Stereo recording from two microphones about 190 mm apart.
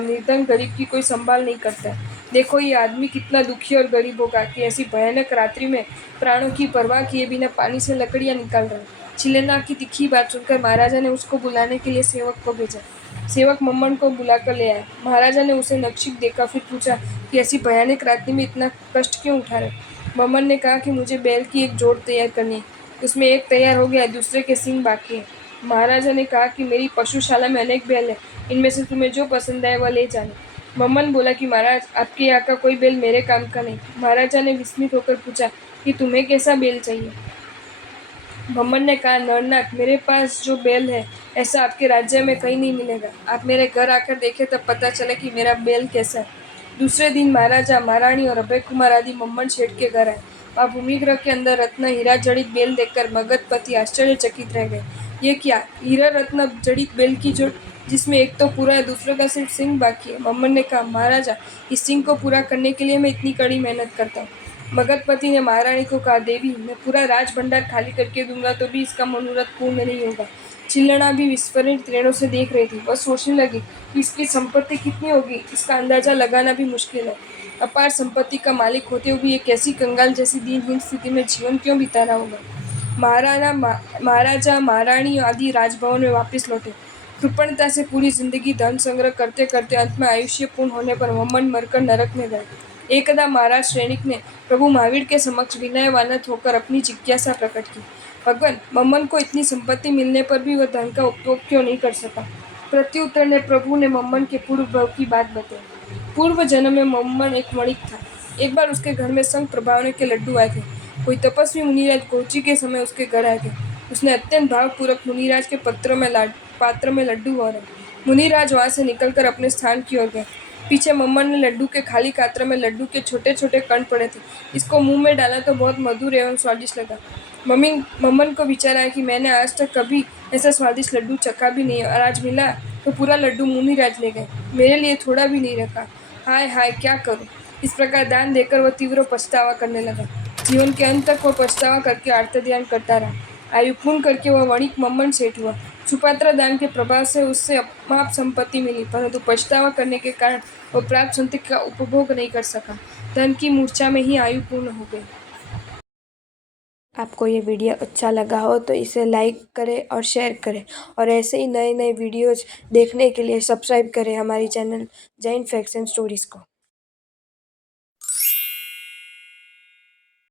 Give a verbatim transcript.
निर्धन गरीब की कोई संभाल नहीं करता। देखो ये आदमी कितना दुखी और गरीब होगा कि ऐसी भयानक रात्रि में प्राणों की परवाह किए बिना पानी से लकड़ियां निकाल रहा है। चिलेना की तिखी बात सुनकर महाराजा ने उसको बुलाने के लिए सेवक को भेजा। सेवक मम्मन को बुलाकर ले आया। महाराजा ने उसे नक्शीक देखा, फिर पूछा कि ऐसी भयानक रात्रि में इतना कष्ट क्यों उठा रहे। मम्मन ने कहा कि मुझे बैल की एक जोड़ तैयार करनी है, उसमें एक तैयार हो गया, दूसरे के सींग बाकी है। महाराजा ने कहा कि मेरी पशुशाला में अनेक बैल है, इनमें से तुम्हें जो पसंद आए वह ले जाना। मम्मन बोला कि महाराज आपके यहाँ का कोई बैल मेरे काम का नहीं। महाराजा ने विस्मित होकर पूछा कि तुम्हें कैसा बैल चाहिए। मम्मन ने कहा नरनाक, मेरे पास जो बैल है ऐसा आपके राज्य में कहीं नहीं मिलेगा। आप मेरे घर आकर देखें तब पता चले कि मेरा बैल कैसा है। दूसरे दिन महाराजा, महारानी और अभय कुमार आदि मम्मन शेठ के घर आए। वहाँ भूमिगृह के अंदर रत्न हीरा जड़ित बैल देखकर मगधपति आश्चर्यचकित रह गए। ये क्या, हीरा रत्न जड़ित बैल की जोड़, जिसमें एक तो पूरा है, दूसरे का सिर्फ सिंग बाकी है। मम्मन ने कहा महाराजा इस सिंग को पूरा करने के लिए मैं इतनी कड़ी मेहनत करता हूँ। मगधपति ने महारानी को कहा देवी मैं पूरा राज भंडार खाली करके दूंगा तो भी इसका मनोरथ पूर्ण नहीं होगा। चिल्लना भी विस्फोरित नयनों से देख रही थी। वह सोचने लगी कि इसकी संपत्ति कितनी होगी, इसका अंदाजा लगाना भी मुश्किल है। अपार संपत्ति का मालिक होते हुए ये कैसी कंगाल जैसी दीनहीन स्थिति में जीवन क्यों बिता रहा होगा। महाराणा महाराजा महारानी आदि राजभवन में वापस लौटे। कृपणता से पूरी जिंदगी धन संग्रह करते करते अंत में आयुष्य पूर्ण होने पर मम्मन मरकर नरक में गए। एकदा महाराज श्रेणिक ने प्रभु महावीर के समक्ष विनयवानत होकर अपनी जिज्ञासा प्रकट की। भगवान, मम्मन को इतनी संपत्ति मिलने पर भी वह धन का उपयोग क्यों नहीं कर सका। प्रत्युत्तर ने प्रभु ने मम्मन के पूर्व भाव की बात बताई। पूर्व जन्म में मम्मन एक वणिक था। एक बार उसके घर में संग प्रभावने के लड्डू आए थे। कोई तपस्वी मुनिराज गोची के समय उसके घर आए थे। उसने अत्यंत भावपूर्वक मुनिराज के पत्रों में पात्र में लड्डू भरे। मुनिराज वहाँ से निकलकर अपने स्थान की ओर गए। पीछे मम्मन ने लड्डू के खाली पात्र में लड्डू के छोटे छोटे कण पड़े थे। इसको मुंह में डाला तो बहुत मधुर एवं स्वादिष्ट लगा। मम्मी मम्मन को विचार आया कि मैंने आज तक कभी ऐसा स्वादिष्ट लड्डू चखा भी नहीं और आज मिला तो पूरा लड्डू मुनिराज ले गए, मेरे लिए थोड़ा भी नहीं रखा। हाय हाय क्या करूं। इस प्रकार दान देकर वह तीव्र पछतावा करने लगा। जीवन के अंत तक वह पछतावा करके आर्त ध्यान करता रहा। आयु पूर्ण करके वह वणिक मम्मन सेठ हुआ। सुपात्र दान के प्रभाव से उससे अमाप संपत्ति मिली, परंतु पछतावा करने के कारण वह प्राप्त संपत्ति का उपभोग नहीं कर सका। धन की मूर्छा में ही आयु पूर्ण हो गई। आपको ये वीडियो अच्छा लगा हो तो इसे लाइक करें और शेयर करें और ऐसे ही नए नए वीडियोज़ देखने के लिए सब्सक्राइब करें हमारी channel Jain facts and stories को।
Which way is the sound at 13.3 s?
40° left (ahead or behind).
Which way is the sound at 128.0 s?
40° left (ahead or behind).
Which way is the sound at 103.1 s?
35° left (ahead or behind).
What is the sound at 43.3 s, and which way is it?
A woman's voice, 40° left (ahead or behind).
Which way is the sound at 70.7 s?
35° left (ahead or behind).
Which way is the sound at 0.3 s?
35° left (ahead or behind).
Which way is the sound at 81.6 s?
45° left (ahead or behind).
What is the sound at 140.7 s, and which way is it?
A woman's voice, 35° left (ahead or behind).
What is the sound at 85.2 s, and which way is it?
A woman's voice, 40° left (ahead or behind).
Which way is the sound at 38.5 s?
35° left (ahead or behind).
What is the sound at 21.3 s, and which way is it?
A woman's voice, 40° left (ahead or behind).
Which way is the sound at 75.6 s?
35° left (ahead or behind).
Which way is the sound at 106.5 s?
35° left (ahead or behind).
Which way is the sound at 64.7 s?
40° left (ahead or behind).